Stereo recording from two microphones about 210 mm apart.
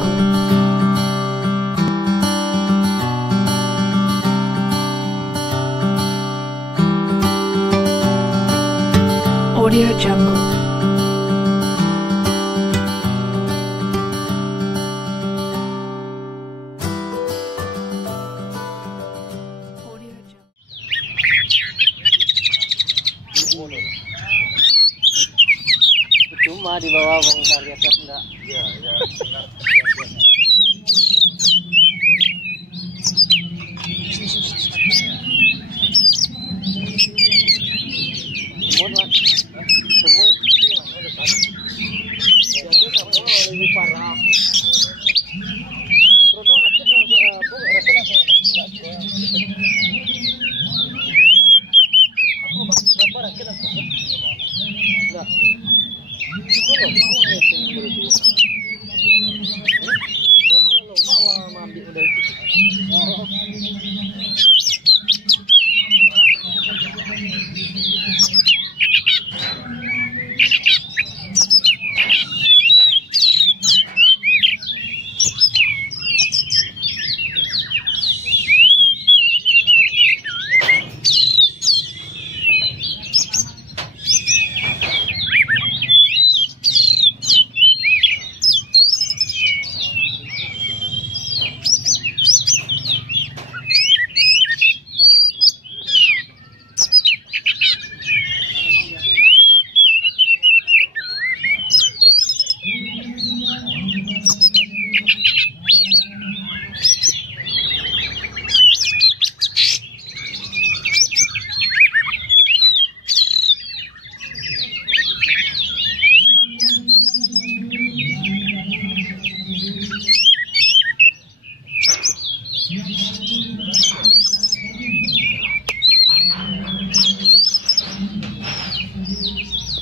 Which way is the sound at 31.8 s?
5° left (ahead or behind).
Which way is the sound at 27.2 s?
Centre (ahead or behind).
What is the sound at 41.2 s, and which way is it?
Bird, centre (ahead or behind).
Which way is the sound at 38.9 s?
Centre (ahead or behind).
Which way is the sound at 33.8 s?
30° right (ahead or behind).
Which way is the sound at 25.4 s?
Centre (ahead or behind).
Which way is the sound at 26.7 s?
15° right (ahead or behind).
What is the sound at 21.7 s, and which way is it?
Bird, 5° left (ahead or behind).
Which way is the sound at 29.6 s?
Centre (ahead or behind).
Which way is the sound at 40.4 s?
Centre (ahead or behind).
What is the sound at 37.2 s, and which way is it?
Alarm, centre (ahead or behind).